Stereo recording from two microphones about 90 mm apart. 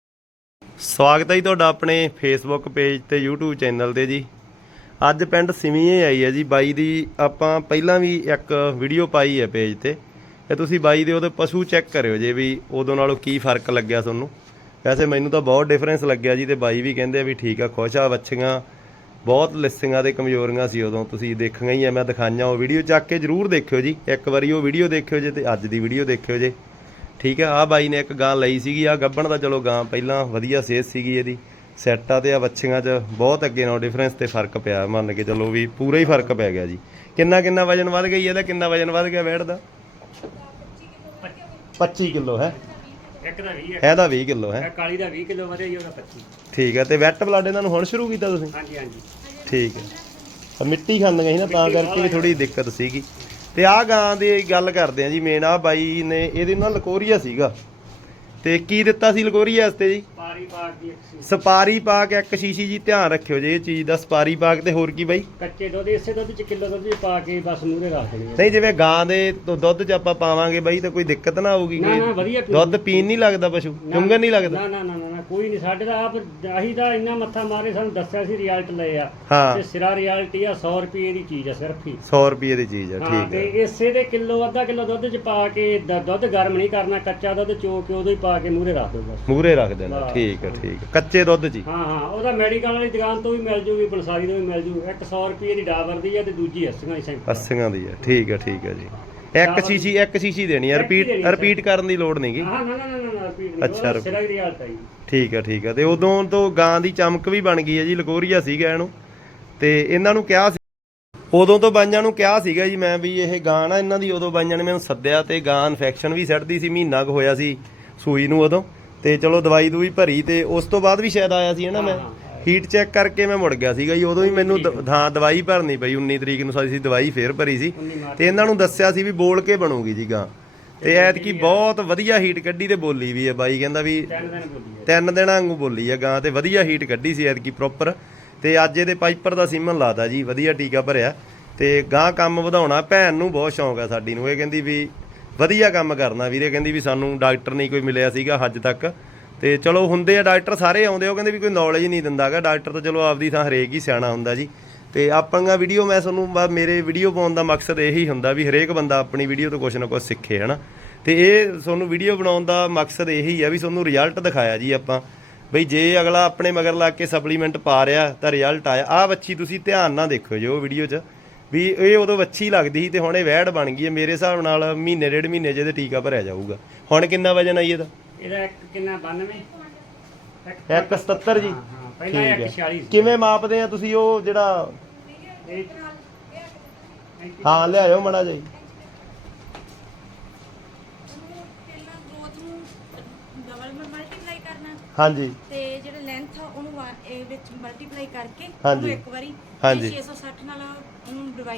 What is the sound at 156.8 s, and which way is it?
A man's voice, 35° right (ahead or behind).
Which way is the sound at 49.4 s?
35° right (ahead or behind).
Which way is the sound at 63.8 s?
Centre (ahead or behind).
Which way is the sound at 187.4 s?
50° right (ahead or behind).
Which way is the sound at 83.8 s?
90° left.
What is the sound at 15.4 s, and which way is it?
A man's voice, 35° right (ahead or behind).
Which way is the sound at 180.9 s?
75° right (ahead or behind).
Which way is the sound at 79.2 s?
25° right (ahead or behind).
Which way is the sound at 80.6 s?
90° left.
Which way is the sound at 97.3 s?
25° right (ahead or behind).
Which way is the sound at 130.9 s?
20° right (ahead or behind).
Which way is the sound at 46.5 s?
25° right (ahead or behind).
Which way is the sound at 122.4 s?
35° right (ahead or behind).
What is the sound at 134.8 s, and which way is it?
A man's voice, 30° right (ahead or behind).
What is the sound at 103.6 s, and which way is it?
Speech, 25° right (ahead or behind).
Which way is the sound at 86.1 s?
90° left.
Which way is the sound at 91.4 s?
5° right (ahead or behind).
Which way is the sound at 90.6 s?
25° right (ahead or behind).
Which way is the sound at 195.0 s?
45° right (ahead or behind).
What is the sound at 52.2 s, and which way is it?
Speech, 40° right (ahead or behind).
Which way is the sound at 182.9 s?
60° right (ahead or behind).